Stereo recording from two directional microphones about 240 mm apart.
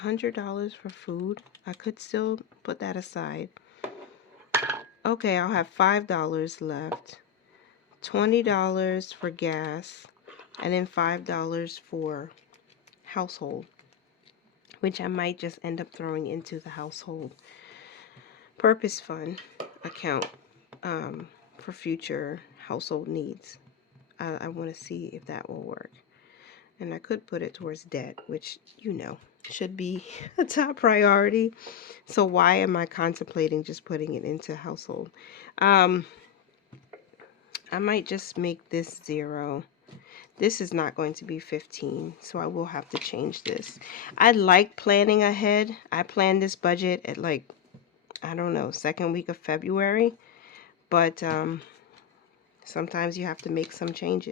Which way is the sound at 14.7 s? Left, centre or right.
Left.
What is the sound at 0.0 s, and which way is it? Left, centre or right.
Speech, left.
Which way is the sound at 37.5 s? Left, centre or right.
Left.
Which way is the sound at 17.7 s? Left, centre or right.
Left.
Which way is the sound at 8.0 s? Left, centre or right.
Left.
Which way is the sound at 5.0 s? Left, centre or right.
Left.